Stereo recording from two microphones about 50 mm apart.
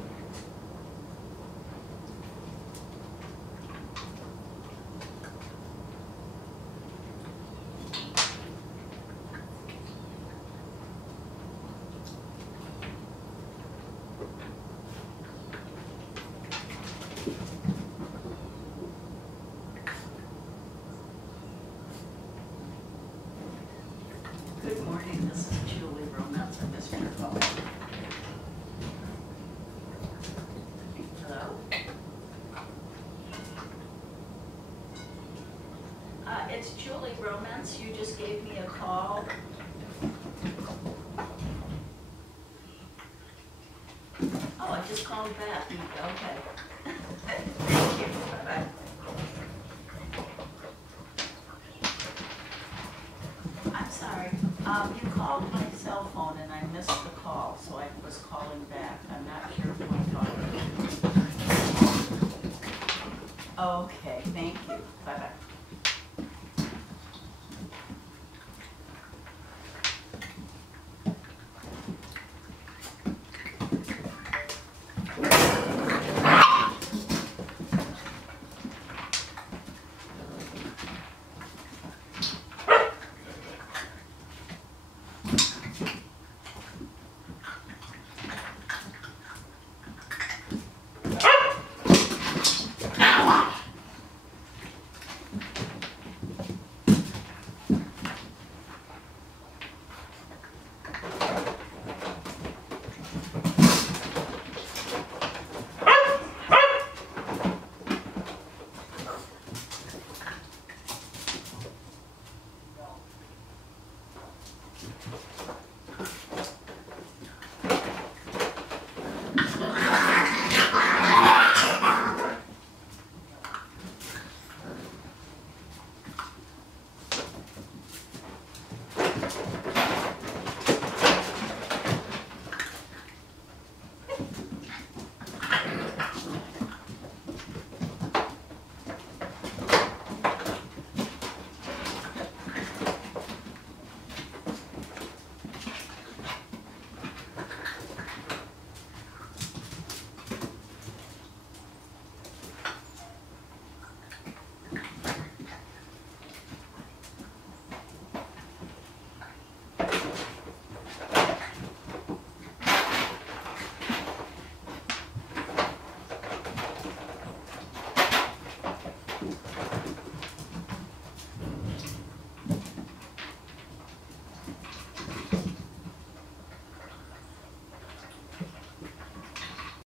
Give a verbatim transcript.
Good morning, this is Julie Romance. I missed your call. Hello? Uh, it's Julie Romance. You just gave me a call. Oh, I just called back. Okay. Thank you. Bye-bye. I'm sorry. Um, you called my cell phone and I missed the call, so I was calling back. I'm not sure who I'm talking to. Okay, thank you. Bye-bye.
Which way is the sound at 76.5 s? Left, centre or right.
Centre.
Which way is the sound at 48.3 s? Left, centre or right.
Centre.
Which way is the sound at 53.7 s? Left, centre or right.
Centre.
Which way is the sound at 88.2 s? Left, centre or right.
Centre.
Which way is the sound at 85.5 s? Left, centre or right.
Centre.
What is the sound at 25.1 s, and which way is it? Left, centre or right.
Speech, centre.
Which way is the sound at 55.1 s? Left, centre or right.
Centre.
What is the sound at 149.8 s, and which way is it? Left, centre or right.
Dog, centre.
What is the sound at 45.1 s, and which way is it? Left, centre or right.
Speech, centre.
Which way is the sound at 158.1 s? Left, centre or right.
Centre.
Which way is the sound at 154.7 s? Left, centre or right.
Centre.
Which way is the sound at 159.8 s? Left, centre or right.
Centre.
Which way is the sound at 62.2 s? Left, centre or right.
Centre.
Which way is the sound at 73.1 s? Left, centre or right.
Centre.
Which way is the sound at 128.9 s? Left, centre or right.
Centre.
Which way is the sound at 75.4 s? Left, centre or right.
Centre.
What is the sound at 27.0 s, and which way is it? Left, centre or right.
Speech, centre.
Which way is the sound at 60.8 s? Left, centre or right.
Centre.